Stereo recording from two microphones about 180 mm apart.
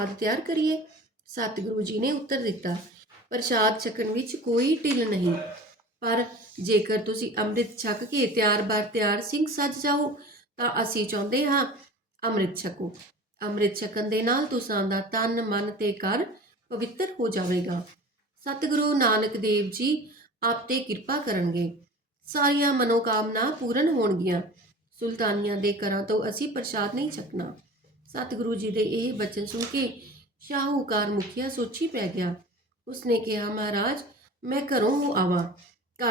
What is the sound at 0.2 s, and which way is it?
A woman's voice, 55° right (ahead or behind).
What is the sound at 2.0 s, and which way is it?
A woman's voice, 55° right (ahead or behind).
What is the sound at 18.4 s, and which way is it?
Speech, 55° right (ahead or behind).